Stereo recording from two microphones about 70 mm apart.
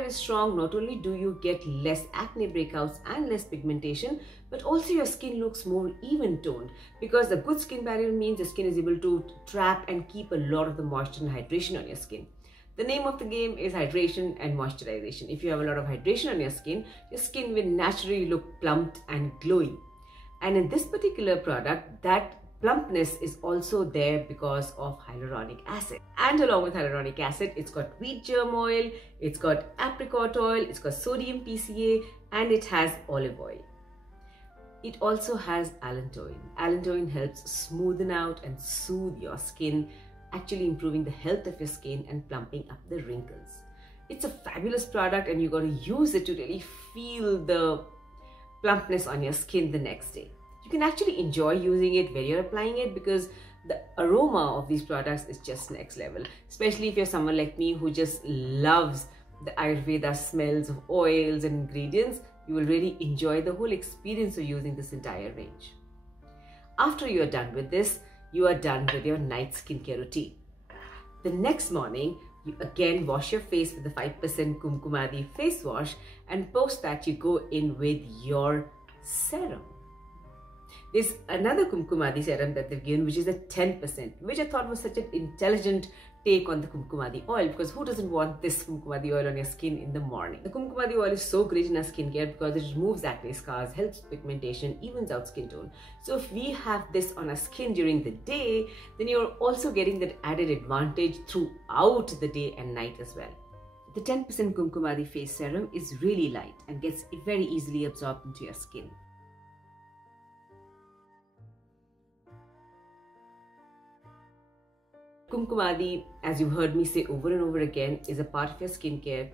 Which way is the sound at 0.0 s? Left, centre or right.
Centre.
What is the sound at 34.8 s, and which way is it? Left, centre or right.
Speech, centre.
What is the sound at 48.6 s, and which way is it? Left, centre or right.
Speech, centre.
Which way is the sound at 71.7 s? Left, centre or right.
Centre.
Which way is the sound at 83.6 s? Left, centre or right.
Left.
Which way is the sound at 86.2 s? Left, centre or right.
Centre.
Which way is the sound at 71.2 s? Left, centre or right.
Centre.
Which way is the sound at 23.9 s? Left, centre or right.
Centre.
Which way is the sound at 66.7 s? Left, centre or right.
Centre.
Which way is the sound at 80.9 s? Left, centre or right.
Centre.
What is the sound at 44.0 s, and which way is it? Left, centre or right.
Speech, centre.